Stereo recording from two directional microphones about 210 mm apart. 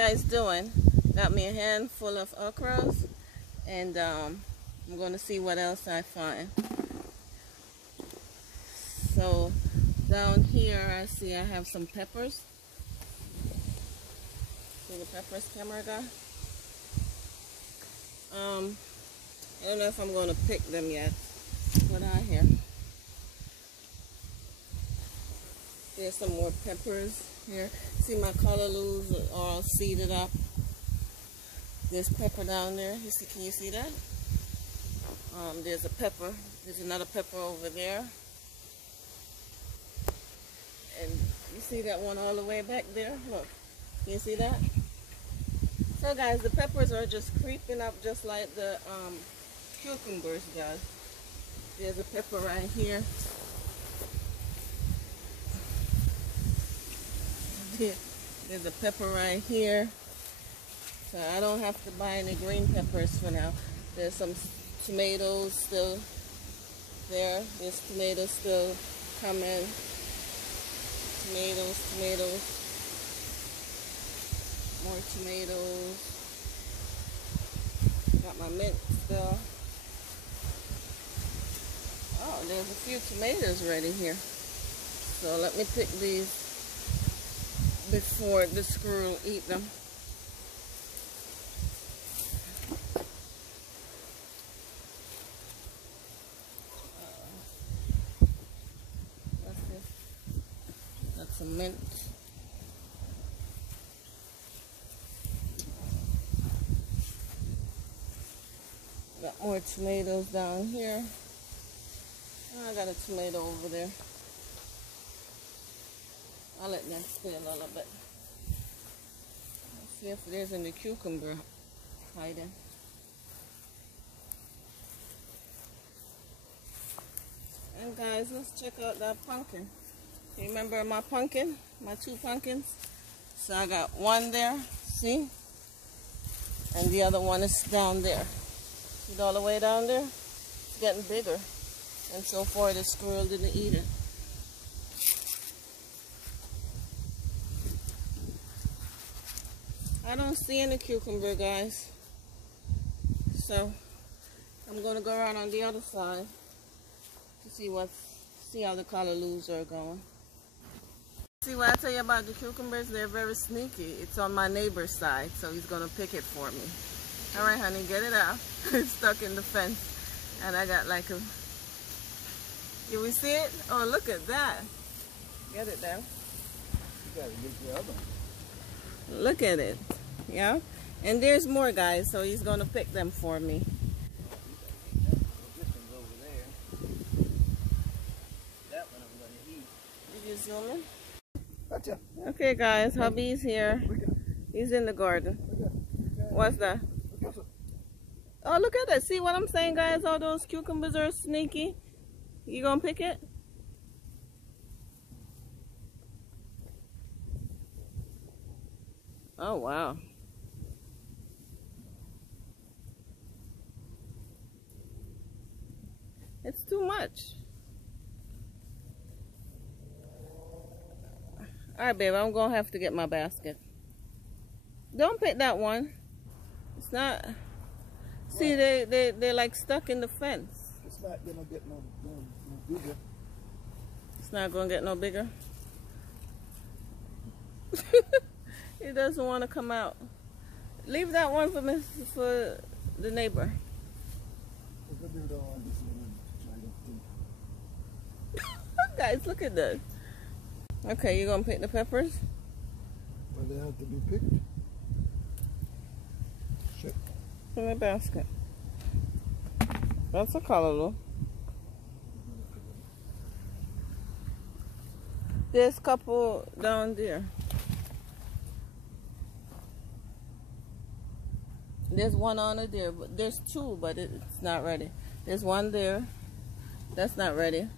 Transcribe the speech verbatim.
guys doing? Got me a handful of okras, and um, I'm going to see what else I find. So down here I see I have some peppers. See the peppers, camera guy? Um, I don't know if I'm going to pick them yet. What are here? There's some more peppers here. See my callalus are all seeded up. There's pepper down there. You see, can you see that? Um, there's a pepper. There's another pepper over there. And you see that one all the way back there? Look. Can you see that? So guys, the peppers are just creeping up just like the um, cucumbers, guys. There's a pepper right here. There's a pepper right here. So I don't have to buy any green peppers for now. There's some tomatoes still there. There's tomatoes still coming. Tomatoes, tomatoes. More tomatoes. Got my mint still. Oh, there's a few tomatoes ready here. So let me pick these before the squirrel eat them. Uh, what's this? That's some mint. Got more tomatoes down here. Oh, I got a tomato over there. I'll let that stay a little bit. Let's see if there's any cucumber hiding. And guys, let's check out that pumpkin. You remember my pumpkin? My two pumpkins? So I got one there, see? And the other one is down there. See it all the way down there? It's getting bigger. And so far the squirrel didn't eat it. I don't see any cucumber, guys. So I'm going to go around on the other side to see what's, see how the callalus are going. See what I tell you about the cucumbers? They're very sneaky. It's on my neighbor's side, so he's going to pick it for me. All right, honey, get it out. It's stuck in the fence, and I got like a. Can we see it? Oh, look at that. Get it there. You gotta get the other one. Look at it. Yeah, and there's more, guys, so he's gonna pick them for me. This one's over there. That one I'm gonna eat. Did you zoom in? Gotcha. Okay, guys, hubby's here. He's in the garden. What's that? Oh, look at that. See what I'm saying, guys? All those cucumbers are sneaky. You gonna pick it? Oh, wow. It's too much. All right, babe, I'm gonna have to get my basket. Don't pick that one. It's not. See, they, they, they're like stuck in the fence. It's not gonna get no, no, no bigger. It's not gonna get no bigger? He doesn't want to come out. Leave that one for me, for the neighbor. Guys, look at this. Okay, you gonna pick the peppers? Well, they have to be picked. Shit. In my basket. That's a callaloo. There's a couple down there. There's one on it there, but there's two, but it's not ready. There's one there. That's not ready.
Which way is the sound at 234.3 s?
Centre (ahead or behind).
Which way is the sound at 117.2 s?
50° right (ahead or behind).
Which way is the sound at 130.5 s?
50° right (ahead or behind).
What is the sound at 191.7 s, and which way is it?
Speech, 5° left (ahead or behind).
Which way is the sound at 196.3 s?
5° left (ahead or behind).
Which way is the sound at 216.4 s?
5° left (ahead or behind).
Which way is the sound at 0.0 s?
35° right (ahead or behind).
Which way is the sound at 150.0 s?
45° right (ahead or behind).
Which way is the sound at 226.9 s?
Centre (ahead or behind).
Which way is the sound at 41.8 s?
35° right (ahead or behind).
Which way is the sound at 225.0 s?
Centre (ahead or behind).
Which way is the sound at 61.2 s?
40° right (ahead or behind).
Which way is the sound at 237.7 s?
Centre (ahead or behind).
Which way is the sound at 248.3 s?
Centre (ahead or behind).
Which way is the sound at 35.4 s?
20° right (ahead or behind).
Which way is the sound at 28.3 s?
35° right (ahead or behind).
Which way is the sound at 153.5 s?
40° right (ahead or behind).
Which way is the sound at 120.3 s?
45° right (ahead or behind).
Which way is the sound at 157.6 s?
50° right (ahead or behind).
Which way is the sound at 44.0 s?
35° right (ahead or behind).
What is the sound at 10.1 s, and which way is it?
Speech, 50° right (ahead or behind).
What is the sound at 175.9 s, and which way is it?
Speech, 10° left (ahead or behind).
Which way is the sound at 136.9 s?
25° right (ahead or behind).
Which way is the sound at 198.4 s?
5° left (ahead or behind).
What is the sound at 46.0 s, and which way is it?
Speech, 15° right (ahead or behind).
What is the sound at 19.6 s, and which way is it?
Speech, 40° right (ahead or behind).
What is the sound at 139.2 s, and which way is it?
Speech, 15° right (ahead or behind).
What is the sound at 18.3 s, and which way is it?
Speech, 25° right (ahead or behind).